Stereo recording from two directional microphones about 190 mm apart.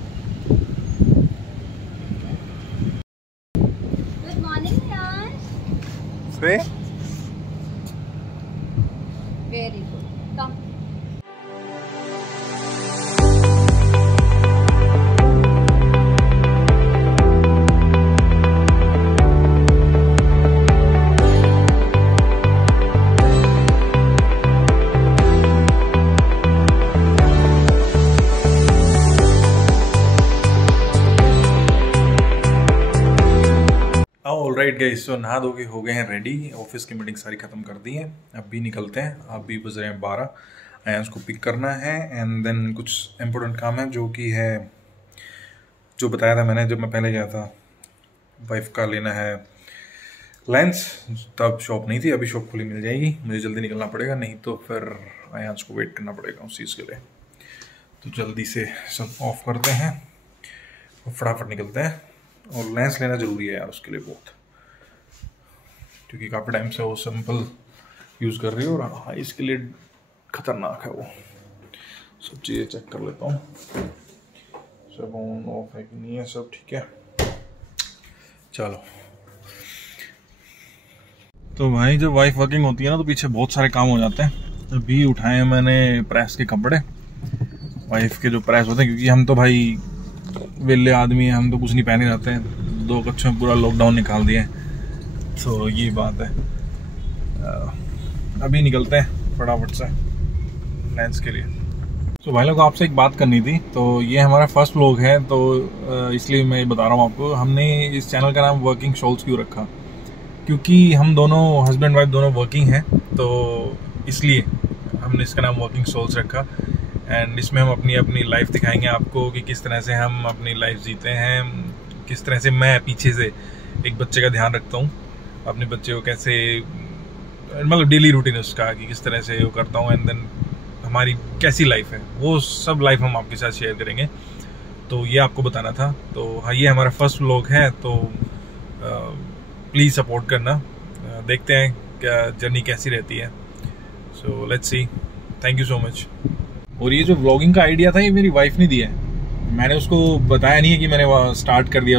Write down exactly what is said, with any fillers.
Good morning, Yash. Sway. Very good. Come. Right guys, तो नहा धो के हो गए हैं रेडी। ऑफिस की मीटिंग सारी ख़त्म कर दी है, अब भी निकलते हैं। अब भी बज रहे हैं बारह। आयांश को पिक करना है एंड देन कुछ इम्पोर्टेंट काम है जो कि है जो बताया था मैंने जब मैं पहले गया था। वाइफ का लेना है लेंस, तब शॉप नहीं थी, अभी शॉप खुली मिल जाएगी। मुझे जल्दी निकलना पड़ेगा, नहीं तो फिर आयांश को वेट करना पड़ेगा उस चीज़ के लिए। तो जल्दी से सब ऑफ करते हैं और फटाफट निकलते हैं। और लेंस लेना ज़रूरी है यार उसके लिए बहुत, क्योंकि काफ़ी टाइम से वो सिंपल यूज़ कर रही है और हाँ इसके लिए ख़तरनाक है वो। सब चीज़ें चेक कर लेता हूँ, सब ऑन ऑफ है कि नहीं है, सब ठीक है। चलो तो भाई जब वाइफ वर्किंग होती है ना तो पीछे बहुत सारे काम हो जाते हैं। अभी उठाए मैंने प्रेस के कपड़े, वाइफ के जो प्रेस होते हैं, क्योंकि हम तो भाई वेले आदमी हैं, हम तो कुछ नहीं पहने रहते हैं। दो कच्छों में पूरा लॉकडाउन निकाल दिया है, तो ये बात है। अभी निकलते हैं फटाफट से लेंस के लिए। तो भाई लोग आपसे एक बात करनी थी, तो ये हमारा फर्स्ट व्लॉग है, तो इसलिए मैं बता रहा हूँ आपको। हमने इस चैनल का नाम वर्किंग शॉल्स क्यों रखा, क्योंकि हम दोनों हस्बैंड वाइफ दोनों वर्किंग हैं, तो इसलिए हमने इसका नाम वर्किंग शॉल्स रखा। एंड इसमें हम अपनी अपनी लाइफ दिखाएंगे आपको कि किस तरह से हम अपनी लाइफ जीते हैं, किस तरह से मैं पीछे से एक बच्चे का ध्यान रखता हूँ, अपने बच्चे को कैसे, मतलब डेली रूटीन उसका कि किस तरह से वो करता हूँ, एंड देन हमारी कैसी लाइफ है, वो सब लाइफ हम आपके साथ शेयर करेंगे। तो ये आपको बताना था। तो हाँ, ये हमारा फर्स्ट व्लॉग है, तो प्लीज़ सपोर्ट करना। आ, देखते हैं क्या जर्नी कैसी रहती है। So let's see. Thank you so much. और ये जो व्लॉगिंग का आइडिया था ये मेरी वाइफ ने दिया है, मैंने उसको बताया नहीं है कि मैंने स्टार्ट कर दिया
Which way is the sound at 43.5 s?
Centre (ahead or behind).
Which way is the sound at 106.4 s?
50° right (ahead or behind).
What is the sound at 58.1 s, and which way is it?
A man's voice, centre (ahead or behind).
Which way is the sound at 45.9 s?
Centre (ahead or behind).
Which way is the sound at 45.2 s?
10° right (ahead or behind).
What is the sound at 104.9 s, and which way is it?
A man's voice, 50° right (ahead or behind).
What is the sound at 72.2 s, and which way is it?
Speech, centre (ahead or behind).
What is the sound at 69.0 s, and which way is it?
Speech, 5° left (ahead or behind).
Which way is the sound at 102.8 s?
55° right (ahead or behind).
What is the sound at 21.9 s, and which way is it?
Music, centre (ahead or behind).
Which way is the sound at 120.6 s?
Centre (ahead or behind).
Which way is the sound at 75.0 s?
Centre (ahead or behind).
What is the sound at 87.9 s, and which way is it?
Speech, centre (ahead or behind).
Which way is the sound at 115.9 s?
Centre (ahead or behind).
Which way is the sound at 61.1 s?
Centre (ahead or behind).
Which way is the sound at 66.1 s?
5° right (ahead or behind).